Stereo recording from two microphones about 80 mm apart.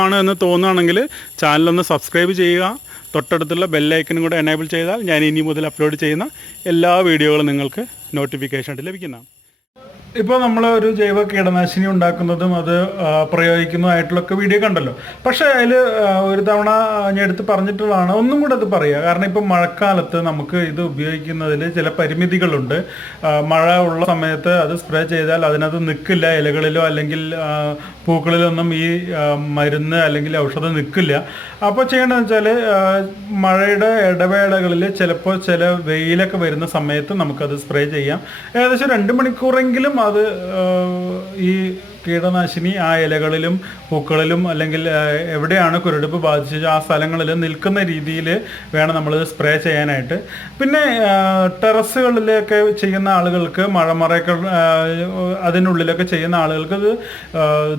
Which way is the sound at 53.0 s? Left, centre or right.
Centre.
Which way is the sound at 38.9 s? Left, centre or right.
Centre.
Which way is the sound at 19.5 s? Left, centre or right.
Centre.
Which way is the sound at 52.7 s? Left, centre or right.
Right.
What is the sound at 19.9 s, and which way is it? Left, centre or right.
A man's voice, centre.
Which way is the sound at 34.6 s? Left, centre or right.
Centre.